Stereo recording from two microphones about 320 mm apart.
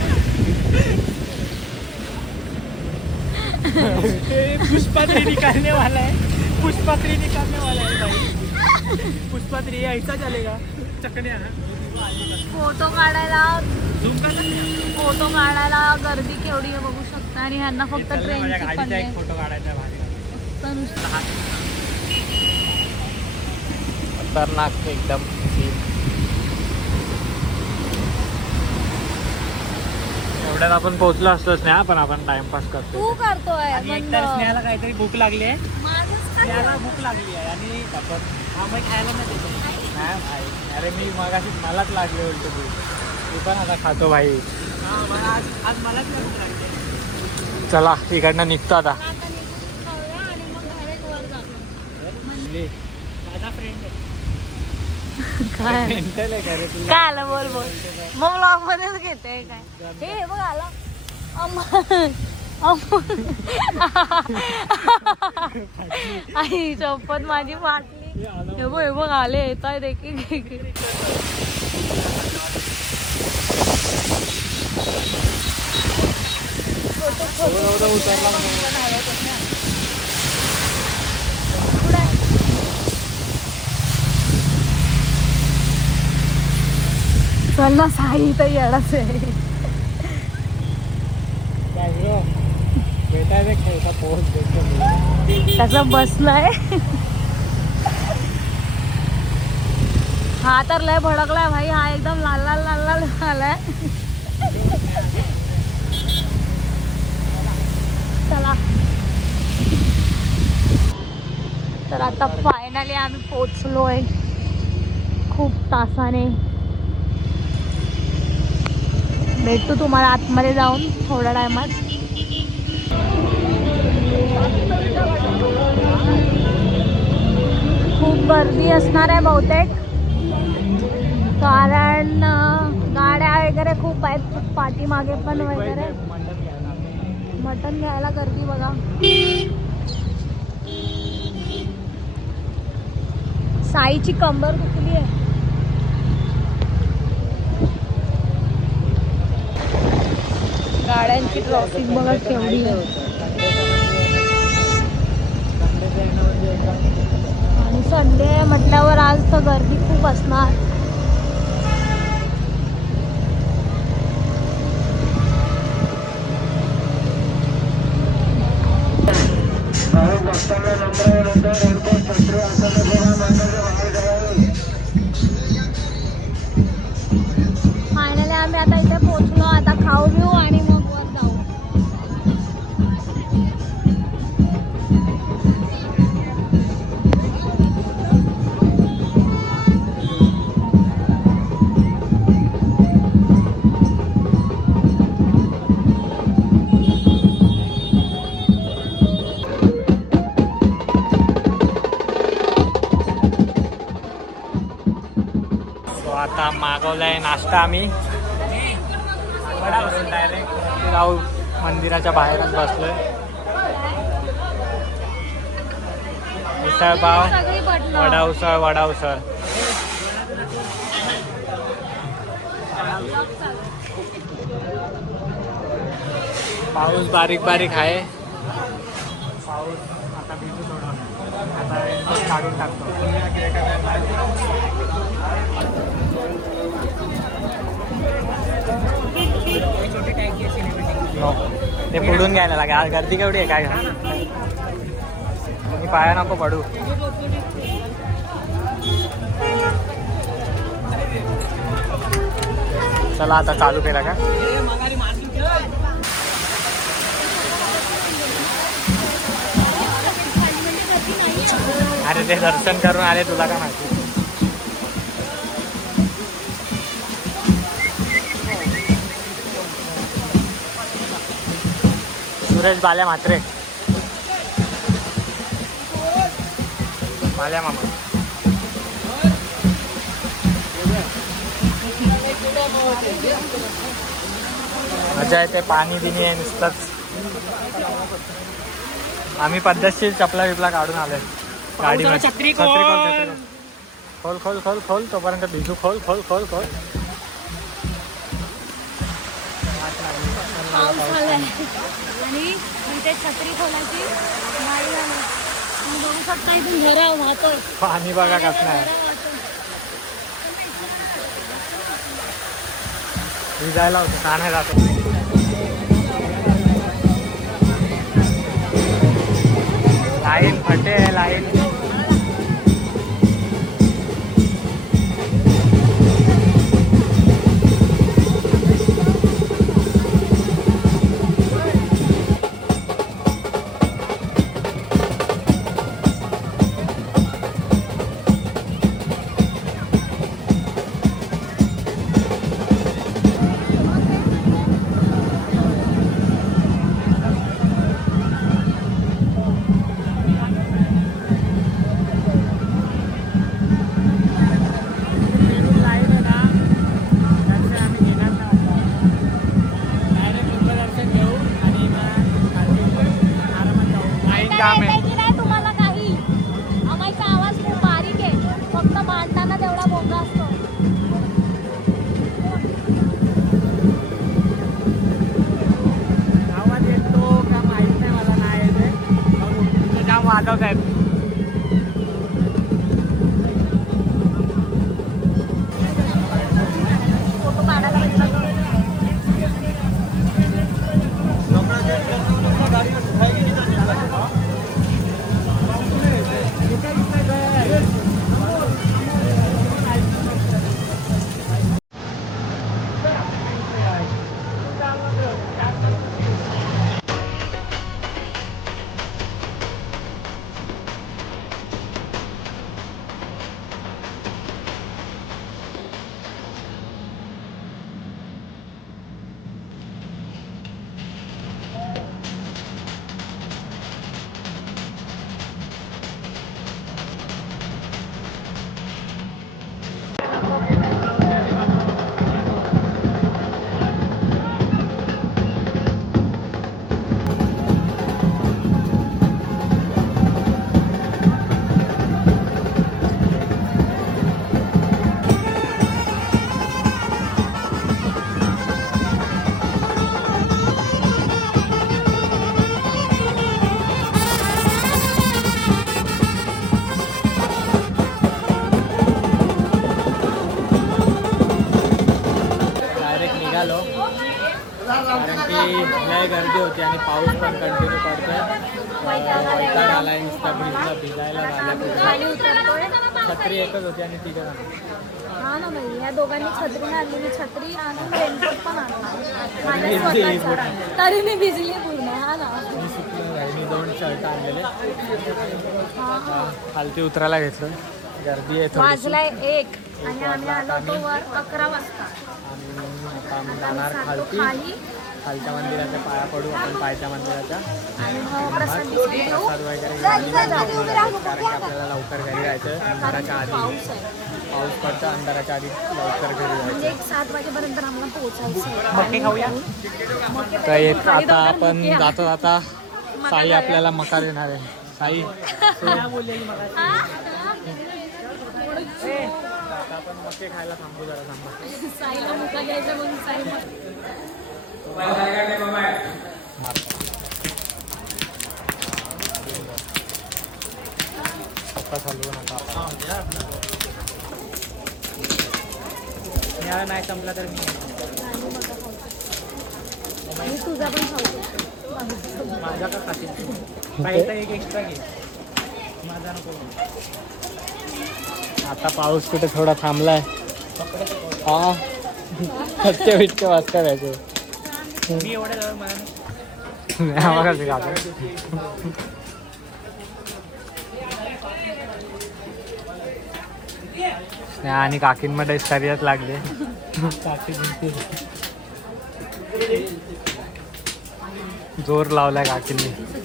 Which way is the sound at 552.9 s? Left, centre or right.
Centre.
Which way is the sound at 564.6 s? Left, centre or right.
Centre.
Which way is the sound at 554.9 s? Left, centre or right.
Centre.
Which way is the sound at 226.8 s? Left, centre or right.
Centre.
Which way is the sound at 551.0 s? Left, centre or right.
Centre.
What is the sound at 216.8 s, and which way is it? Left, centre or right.
Speech, centre.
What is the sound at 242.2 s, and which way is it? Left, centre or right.
Speech, centre.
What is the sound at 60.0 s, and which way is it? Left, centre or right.
Speech, centre.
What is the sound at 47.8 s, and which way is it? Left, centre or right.
Speech, centre.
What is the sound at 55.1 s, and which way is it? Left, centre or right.
Speech, centre.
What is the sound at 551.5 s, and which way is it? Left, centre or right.
Speech, centre.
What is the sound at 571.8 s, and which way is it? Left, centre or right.
Speech, centre.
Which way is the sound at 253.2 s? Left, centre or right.
Centre.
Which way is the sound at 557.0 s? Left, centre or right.
Centre.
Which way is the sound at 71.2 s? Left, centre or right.
Centre.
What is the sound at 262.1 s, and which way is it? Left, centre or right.
Speech, centre.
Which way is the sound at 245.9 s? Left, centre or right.
Centre.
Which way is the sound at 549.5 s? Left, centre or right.
Centre.